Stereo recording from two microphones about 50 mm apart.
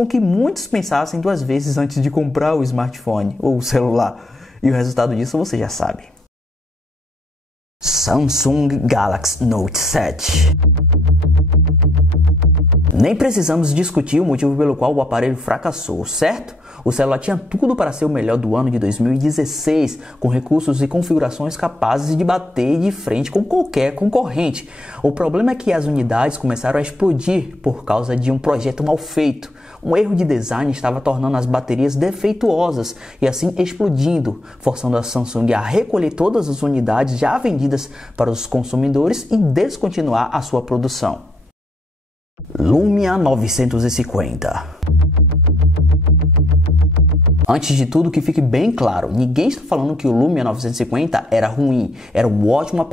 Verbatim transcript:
com que muitos pensassem duas vezes antes de comprar o smartphone ou o celular. E o resultado disso você já sabe. Samsung Galaxy Note sete. Nem precisamos discutir o motivo pelo qual o aparelho fracassou, certo? O celular tinha tudo para ser o melhor do ano de dois mil e dezesseis, com recursos e configurações capazes de bater de frente com qualquer concorrente. O problema é que as unidades começaram a explodir por causa de um projeto mal feito. Um erro de design estava tornando as baterias defeituosas e assim explodindo, forçando a Samsung a recolher todas as unidades já vendidas para os consumidores e descontinuar a sua produção. Lumia novecentos e cinquenta. Antes de tudo, que fique bem claro, ninguém está falando que o Lumia novecentos e cinquenta era ruim, era um ótimo aparelho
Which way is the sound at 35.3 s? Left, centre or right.
Centre.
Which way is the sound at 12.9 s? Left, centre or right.
Centre.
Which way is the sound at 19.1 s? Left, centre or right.
Centre.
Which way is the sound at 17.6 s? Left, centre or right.
Centre.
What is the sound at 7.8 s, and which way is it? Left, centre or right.
Speech, centre.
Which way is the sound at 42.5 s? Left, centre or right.
Centre.